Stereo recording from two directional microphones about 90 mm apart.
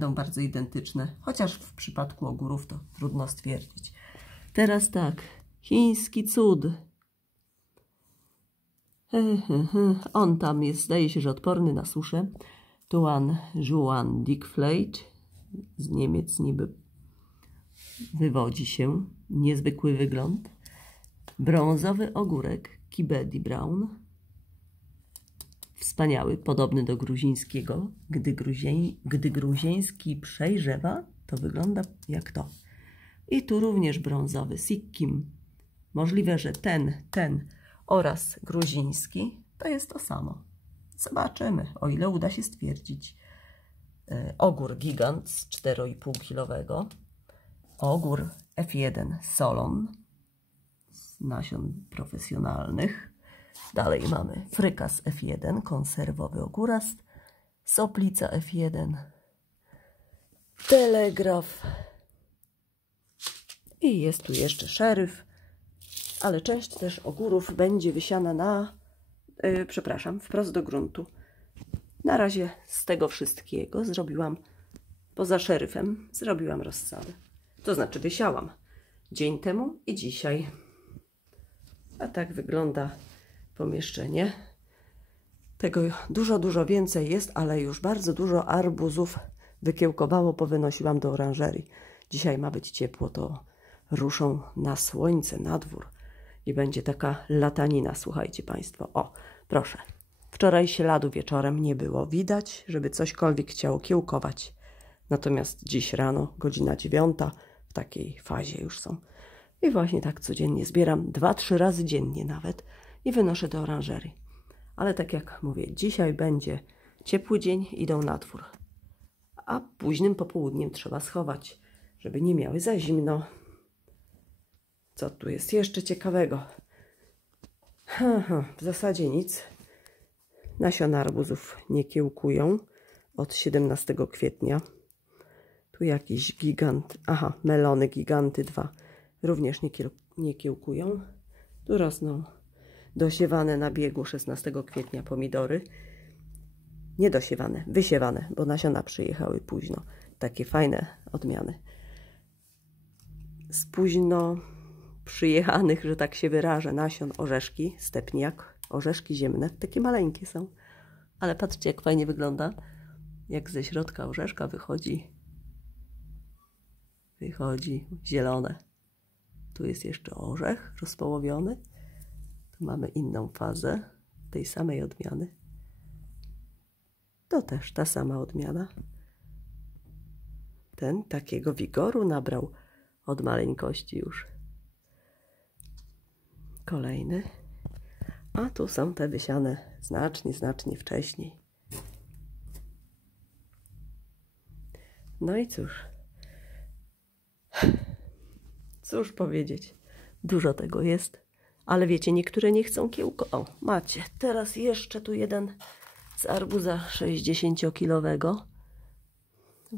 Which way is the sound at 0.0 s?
35° left (ahead or behind).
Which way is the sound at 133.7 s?
30° left (ahead or behind).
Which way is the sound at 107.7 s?
15° left (ahead or behind).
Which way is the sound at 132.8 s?
40° left (ahead or behind).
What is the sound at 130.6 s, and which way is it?
Speech, 30° left (ahead or behind).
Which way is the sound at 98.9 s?
25° left (ahead or behind).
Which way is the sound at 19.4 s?
20° left (ahead or behind).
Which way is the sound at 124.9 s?
Centre (ahead or behind).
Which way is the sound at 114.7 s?
25° left (ahead or behind).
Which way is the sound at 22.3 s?
5° left (ahead or behind).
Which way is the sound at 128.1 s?
5° left (ahead or behind).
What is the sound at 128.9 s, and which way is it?
Speech, 30° left (ahead or behind).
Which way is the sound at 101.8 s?
5° left (ahead or behind).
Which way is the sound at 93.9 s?
30° left (ahead or behind).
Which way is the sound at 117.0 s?
5° left (ahead or behind).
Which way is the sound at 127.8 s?
25° left (ahead or behind).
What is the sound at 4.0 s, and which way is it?
A woman's voice, 10° left (ahead or behind).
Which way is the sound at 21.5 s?
15° left (ahead or behind).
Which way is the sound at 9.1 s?
10° left (ahead or behind).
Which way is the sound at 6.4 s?
15° left (ahead or behind).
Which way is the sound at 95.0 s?
15° left (ahead or behind).